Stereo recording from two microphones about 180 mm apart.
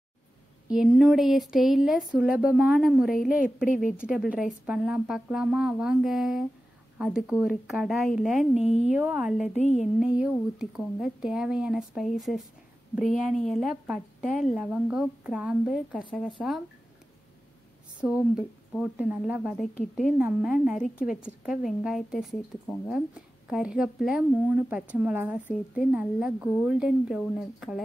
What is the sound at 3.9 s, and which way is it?
Speech, 5° right (ahead or behind).